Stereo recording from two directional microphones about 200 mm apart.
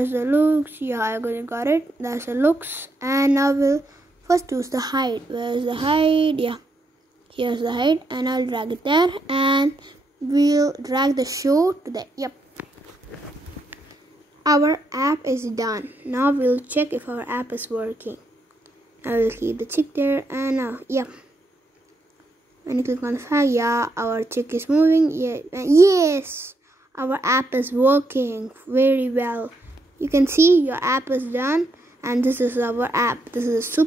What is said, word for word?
That's the looks. Yeah, I got got it. That's the looks. And now we'll first choose the height. Where is the height? Yeah, here's the height, and I'll drag it there, and we'll drag the show to the yep. Our app is done. Now we'll check if our app is working. I will keep the chick there, and now yeah. When you click on the file, yeah, our chick is moving. Yeah, yes, our app is working very well. You can see your app is done, and this is our app. This is a super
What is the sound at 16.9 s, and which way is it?
Speech, 10° right (ahead or behind).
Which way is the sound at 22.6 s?
15° right (ahead or behind).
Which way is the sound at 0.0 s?
10° right (ahead or behind).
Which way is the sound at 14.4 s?
15° right (ahead or behind).